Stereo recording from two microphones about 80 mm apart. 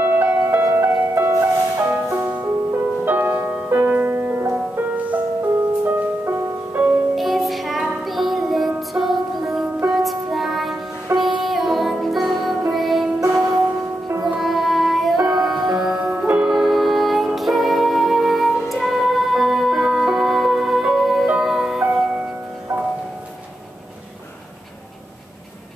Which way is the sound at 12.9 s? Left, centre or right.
Centre.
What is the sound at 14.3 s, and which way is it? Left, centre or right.
Music, centre.